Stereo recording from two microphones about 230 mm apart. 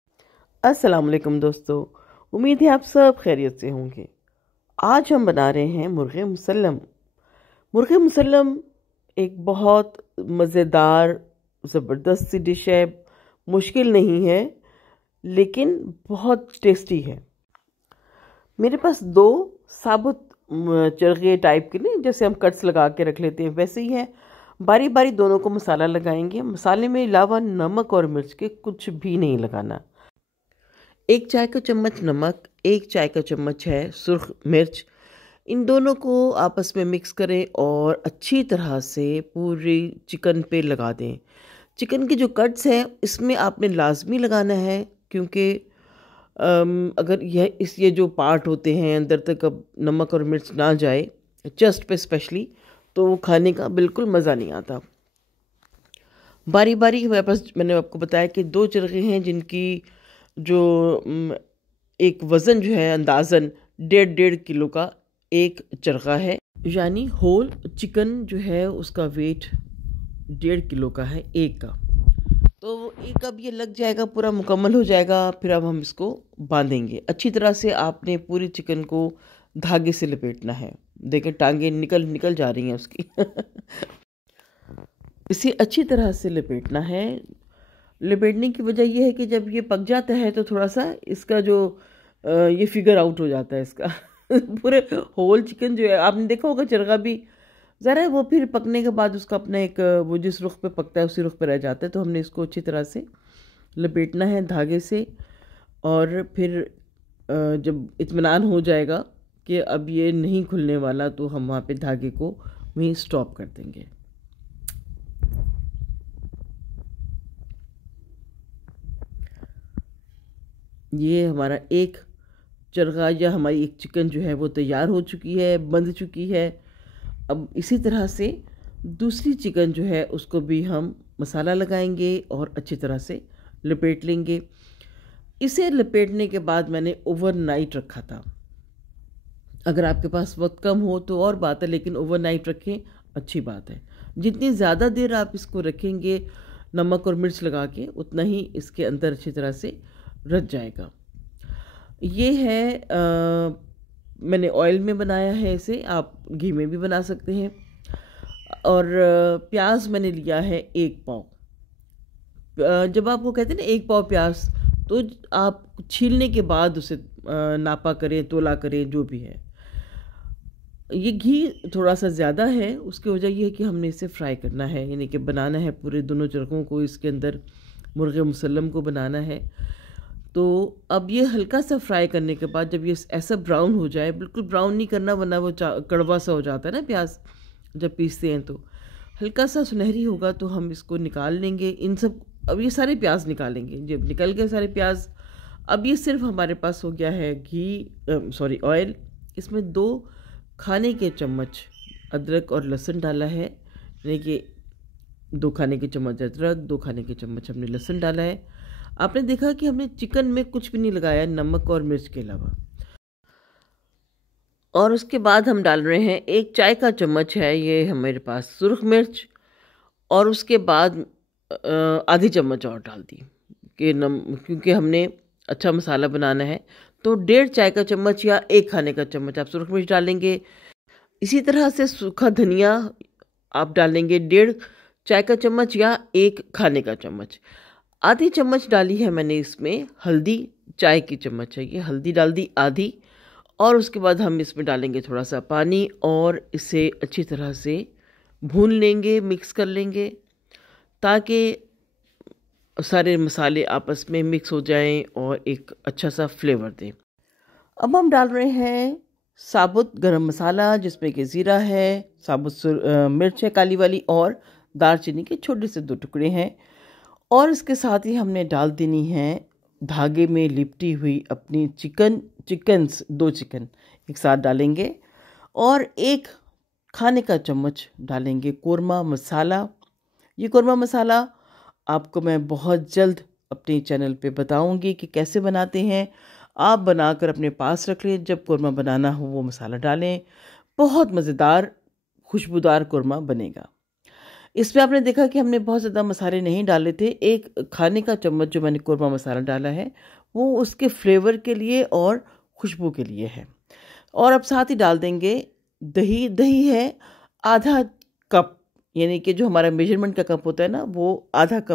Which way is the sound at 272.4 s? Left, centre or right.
Centre.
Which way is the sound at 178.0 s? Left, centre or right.
Centre.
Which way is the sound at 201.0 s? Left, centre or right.
Right.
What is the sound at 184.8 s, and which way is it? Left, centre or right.
Speech, right.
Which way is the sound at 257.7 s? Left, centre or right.
Centre.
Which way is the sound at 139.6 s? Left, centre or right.
Centre.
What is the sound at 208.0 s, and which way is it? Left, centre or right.
A man's voice, centre.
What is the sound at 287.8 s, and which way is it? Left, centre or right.
Speech, centre.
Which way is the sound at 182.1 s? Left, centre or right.
Right.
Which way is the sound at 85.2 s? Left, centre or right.
Centre.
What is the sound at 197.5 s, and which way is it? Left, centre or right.
A man's voice, centre.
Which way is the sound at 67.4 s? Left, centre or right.
Centre.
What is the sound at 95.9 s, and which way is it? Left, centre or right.
Speech, centre.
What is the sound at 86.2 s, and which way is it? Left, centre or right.
Speech, centre.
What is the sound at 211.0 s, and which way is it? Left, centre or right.
A man's voice, centre.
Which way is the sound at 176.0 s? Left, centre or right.
Centre.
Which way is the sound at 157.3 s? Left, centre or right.
Centre.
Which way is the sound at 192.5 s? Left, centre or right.
Right.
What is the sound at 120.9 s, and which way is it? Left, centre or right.
Speech, centre.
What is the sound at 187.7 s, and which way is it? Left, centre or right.
Speech, right.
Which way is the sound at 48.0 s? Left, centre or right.
Centre.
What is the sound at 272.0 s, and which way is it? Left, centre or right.
Speech, centre.